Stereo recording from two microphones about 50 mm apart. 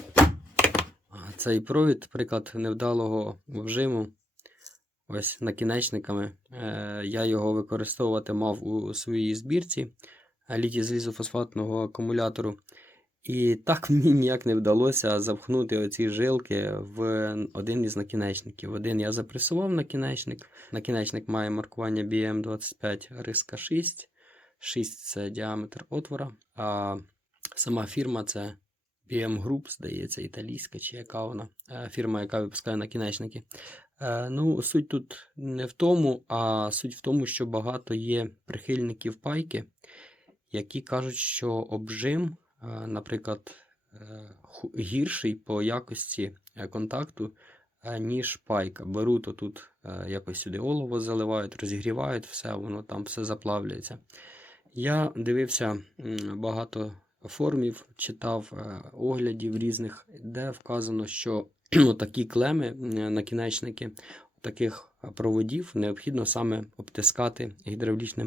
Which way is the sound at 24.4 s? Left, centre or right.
Centre.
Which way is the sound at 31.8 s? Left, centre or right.
Right.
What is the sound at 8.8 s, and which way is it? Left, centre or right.
Speech, centre.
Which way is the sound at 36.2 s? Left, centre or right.
Right.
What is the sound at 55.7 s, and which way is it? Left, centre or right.
Speech, centre.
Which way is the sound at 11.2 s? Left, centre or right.
Centre.